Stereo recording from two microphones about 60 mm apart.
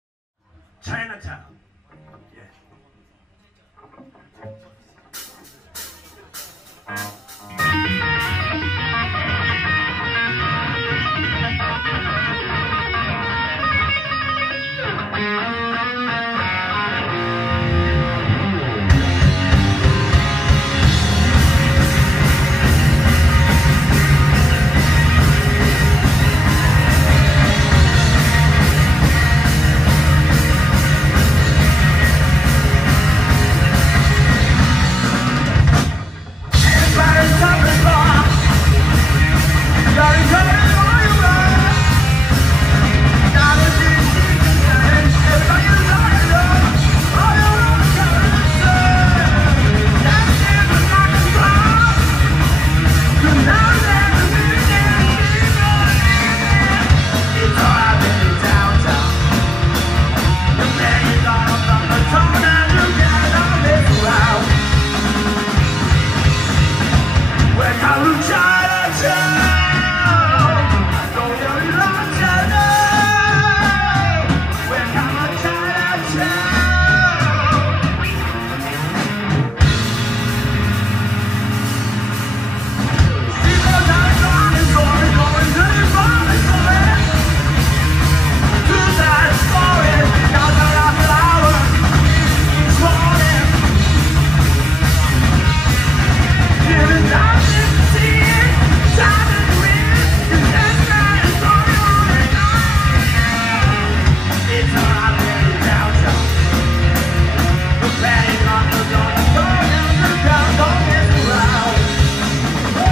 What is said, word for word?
Chinatown. Yeah.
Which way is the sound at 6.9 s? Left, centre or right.
Centre.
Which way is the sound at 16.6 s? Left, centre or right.
Centre.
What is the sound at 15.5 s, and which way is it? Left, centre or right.
Music, centre.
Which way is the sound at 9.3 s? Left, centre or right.
Left.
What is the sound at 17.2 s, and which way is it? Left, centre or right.
Music, centre.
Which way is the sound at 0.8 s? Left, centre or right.
Centre.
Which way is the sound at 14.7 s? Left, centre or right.
Left.